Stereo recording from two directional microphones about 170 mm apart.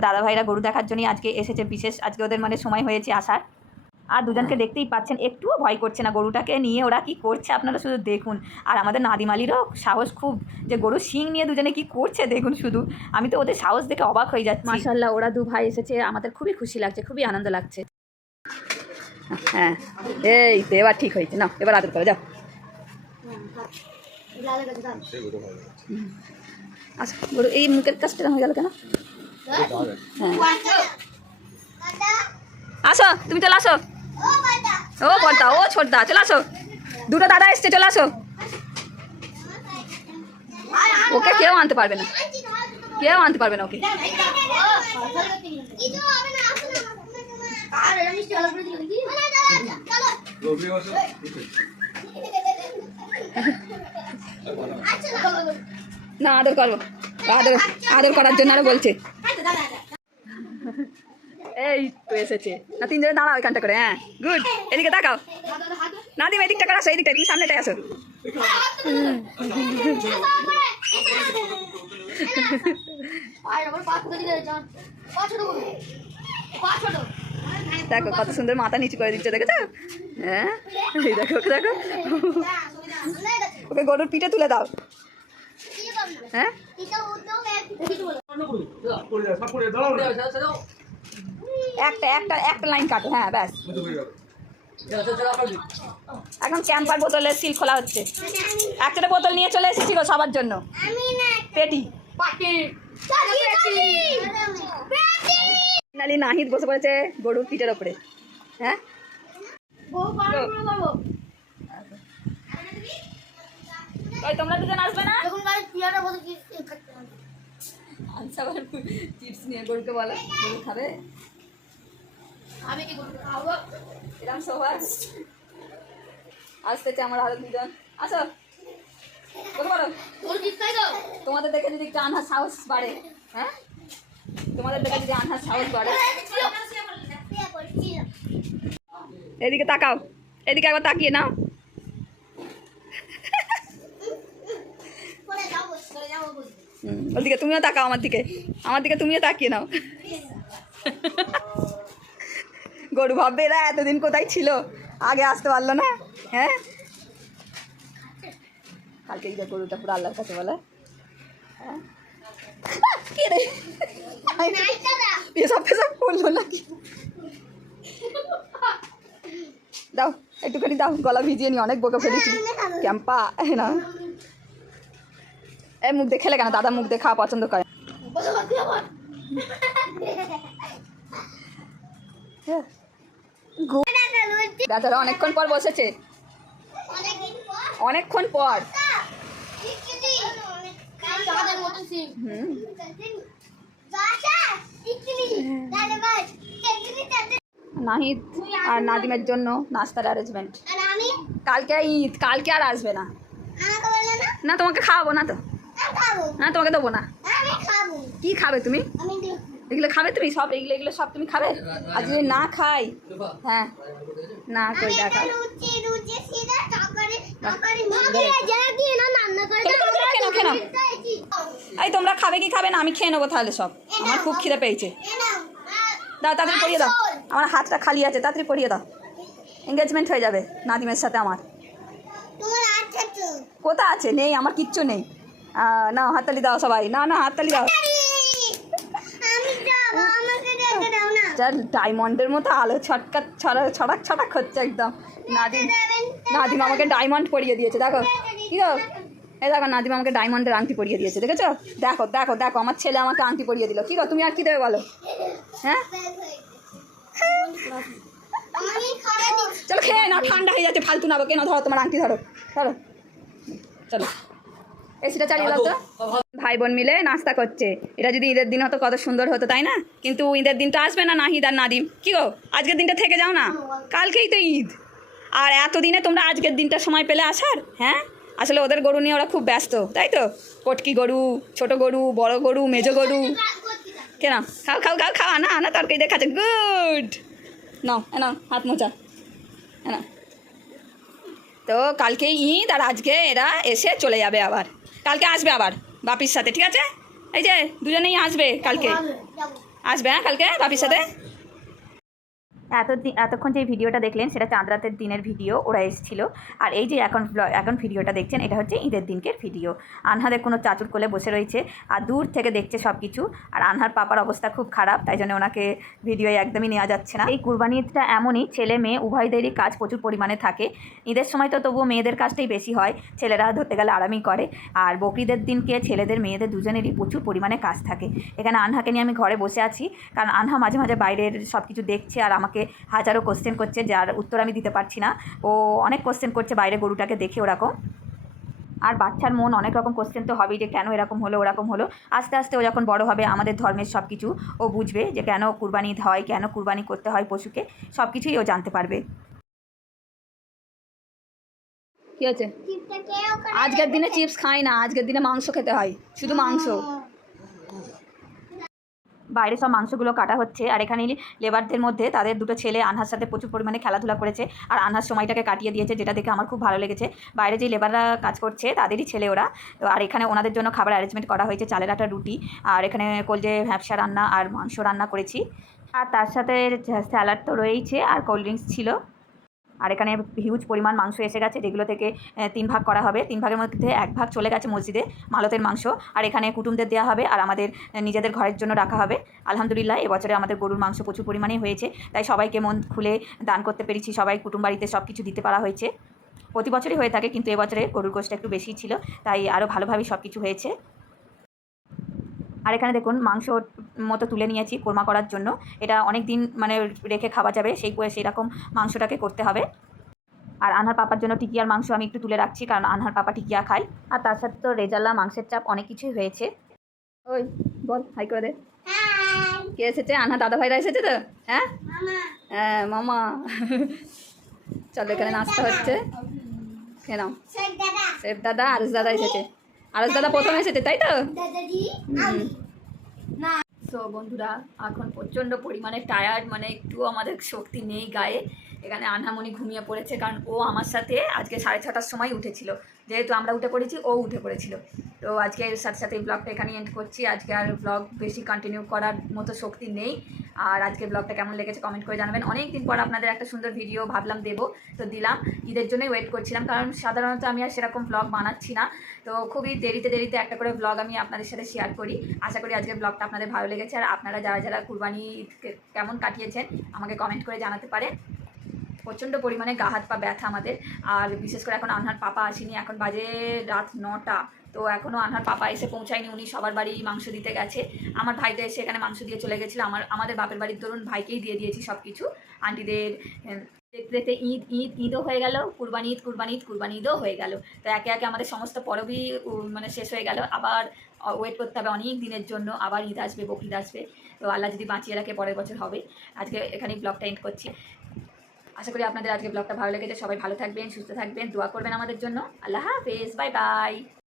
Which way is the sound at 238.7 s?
15° right (ahead or behind).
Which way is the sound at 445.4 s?
15° right (ahead or behind).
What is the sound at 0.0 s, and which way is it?
A woman's voice, 5° left (ahead or behind).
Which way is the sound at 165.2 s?
25° right (ahead or behind).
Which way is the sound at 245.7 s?
90° right.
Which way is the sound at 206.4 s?
10° right (ahead or behind).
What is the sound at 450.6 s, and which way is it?
A woman's voice, 15° right (ahead or behind).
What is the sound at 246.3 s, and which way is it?
A woman's voice, 15° right (ahead or behind).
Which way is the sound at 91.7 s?
15° right (ahead or behind).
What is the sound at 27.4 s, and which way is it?
Speech, 15° left (ahead or behind).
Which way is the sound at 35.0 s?
Centre (ahead or behind).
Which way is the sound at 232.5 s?
20° right (ahead or behind).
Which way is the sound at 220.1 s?
25° right (ahead or behind).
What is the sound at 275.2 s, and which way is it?
A woman's voice, 10° right (ahead or behind).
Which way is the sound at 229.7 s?
15° right (ahead or behind).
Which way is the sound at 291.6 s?
15° right (ahead or behind).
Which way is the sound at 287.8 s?
20° right (ahead or behind).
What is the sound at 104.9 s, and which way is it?
Children playing, 40° right (ahead or behind).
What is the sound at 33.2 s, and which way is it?
Speech, 5° right (ahead or behind).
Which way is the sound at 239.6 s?
90° right.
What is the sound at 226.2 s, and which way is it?
A woman's voice, 5° right (ahead or behind).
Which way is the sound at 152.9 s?
5° right (ahead or behind).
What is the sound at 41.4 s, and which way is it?
Speech, 5° right (ahead or behind).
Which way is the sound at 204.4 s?
5° right (ahead or behind).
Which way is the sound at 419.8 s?
5° left (ahead or behind).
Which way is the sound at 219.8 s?
45° right (ahead or behind).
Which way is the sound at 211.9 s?
20° right (ahead or behind).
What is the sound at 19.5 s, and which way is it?
Speech, 25° right (ahead or behind).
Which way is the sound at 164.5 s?
45° right (ahead or behind).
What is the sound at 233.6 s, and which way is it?
A woman's voice, 15° right (ahead or behind).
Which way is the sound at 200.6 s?
75° right (ahead or behind).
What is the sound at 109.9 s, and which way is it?
Speech, centre (ahead or behind).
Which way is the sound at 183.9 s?
70° right (ahead or behind).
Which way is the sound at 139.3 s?
Centre (ahead or behind).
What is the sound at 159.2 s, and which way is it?
Speech, 20° right (ahead or behind).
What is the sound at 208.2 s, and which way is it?
A woman's voice, 15° right (ahead or behind).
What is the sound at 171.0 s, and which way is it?
A woman's voice, 20° right (ahead or behind).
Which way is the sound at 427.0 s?
Centre (ahead or behind).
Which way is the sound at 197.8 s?
10° right (ahead or behind).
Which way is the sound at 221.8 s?
10° right (ahead or behind).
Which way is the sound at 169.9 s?
20° right (ahead or behind).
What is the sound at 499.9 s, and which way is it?
A woman's voice, 10° right (ahead or behind).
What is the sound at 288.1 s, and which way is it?
A woman's voice, 35° right (ahead or behind).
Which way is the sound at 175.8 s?
25° right (ahead or behind).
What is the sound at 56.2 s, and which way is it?
A woman's voice, 45° right (ahead or behind).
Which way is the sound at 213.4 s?
20° right (ahead or behind).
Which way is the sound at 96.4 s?
15° right (ahead or behind).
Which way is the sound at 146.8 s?
10° right (ahead or behind).